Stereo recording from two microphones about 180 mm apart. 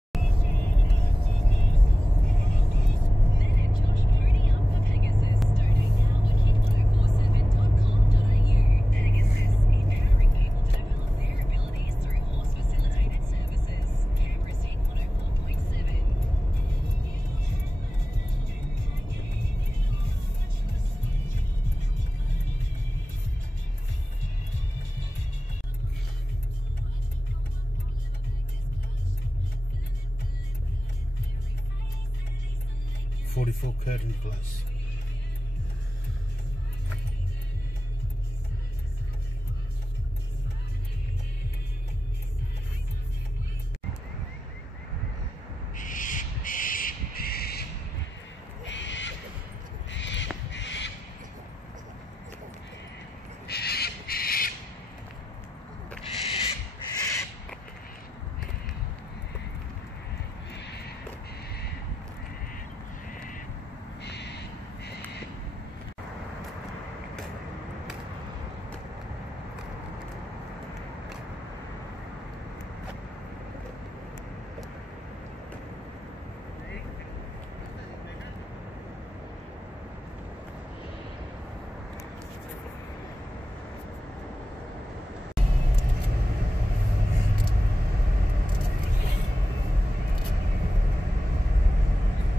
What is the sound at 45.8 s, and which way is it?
Owl, 45° left (ahead or behind).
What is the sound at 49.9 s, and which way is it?
Crow, 85° left.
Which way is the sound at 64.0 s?
70° left (ahead or behind).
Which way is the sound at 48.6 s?
90° left.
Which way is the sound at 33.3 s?
50° left (ahead or behind).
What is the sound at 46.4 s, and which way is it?
Crow, 50° left (ahead or behind).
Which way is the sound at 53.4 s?
60° left (ahead or behind).